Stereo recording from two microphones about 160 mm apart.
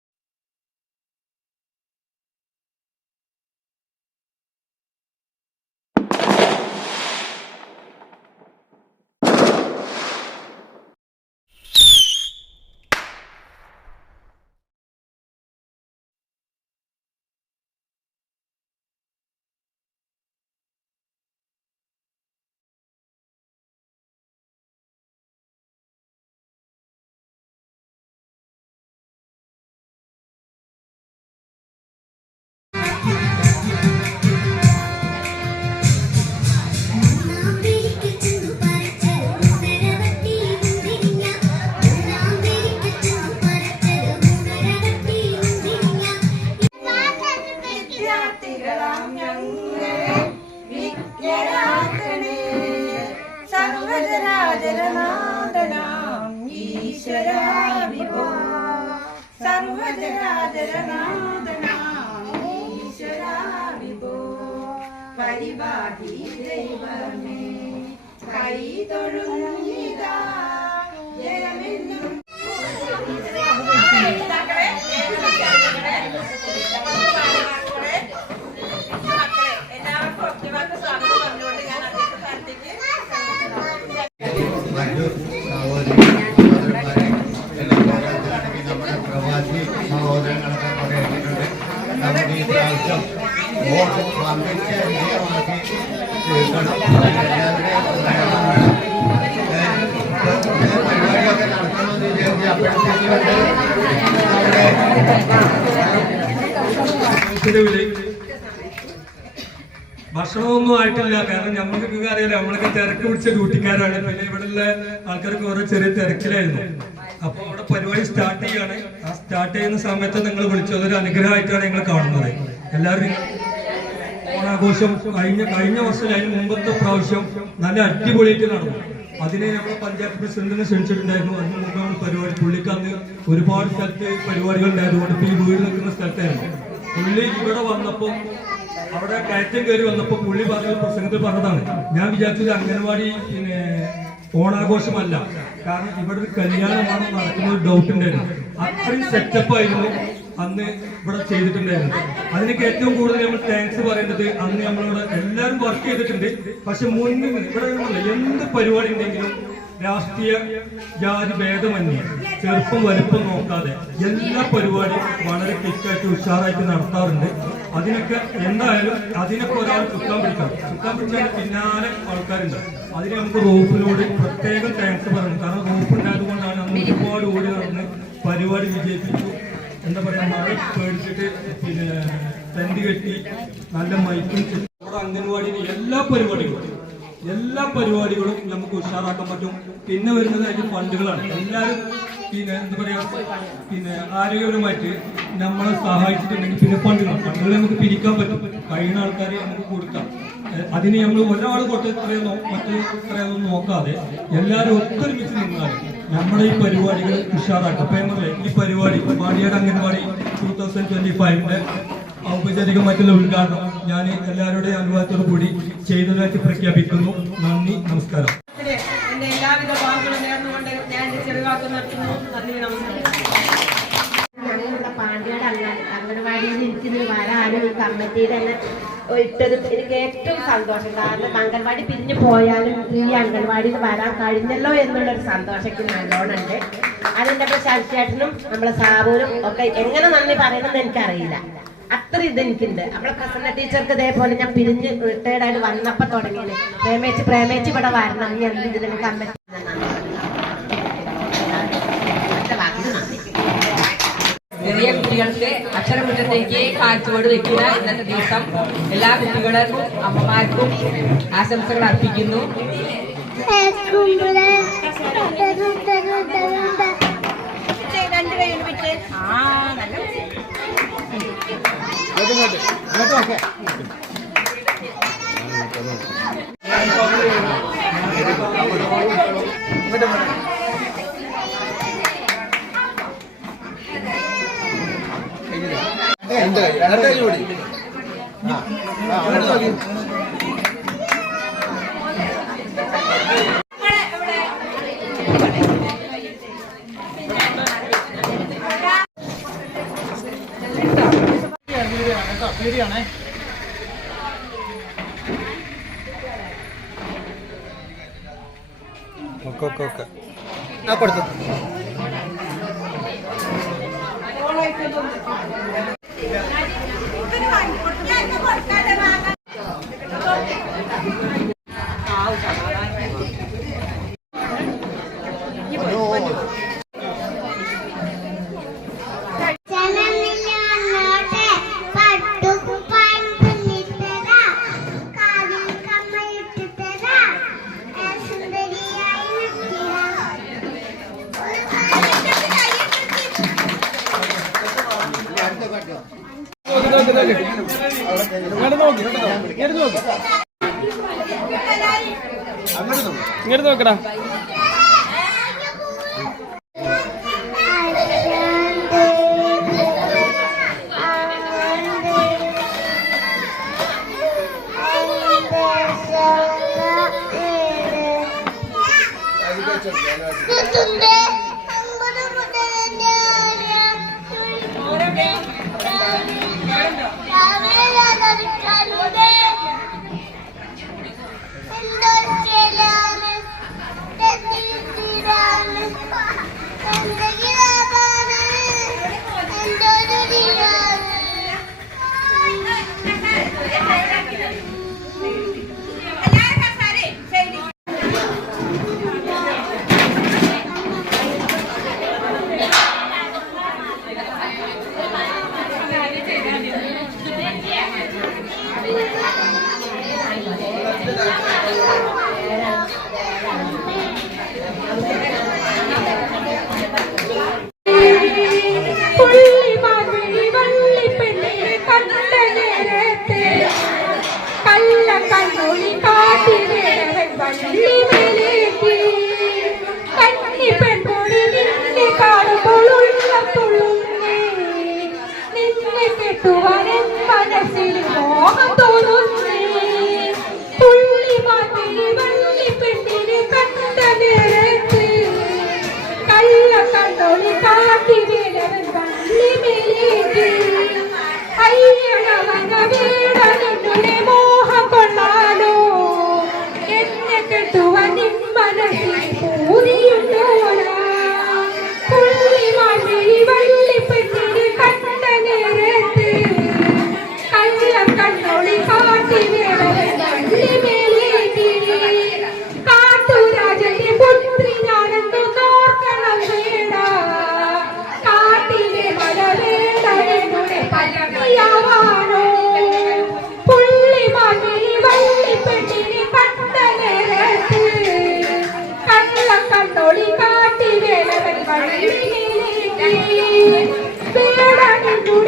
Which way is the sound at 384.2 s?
15° right (ahead or behind).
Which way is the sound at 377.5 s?
10° right (ahead or behind).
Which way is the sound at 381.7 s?
10° right (ahead or behind).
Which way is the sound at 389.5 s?
20° right (ahead or behind).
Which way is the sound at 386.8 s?
15° right (ahead or behind).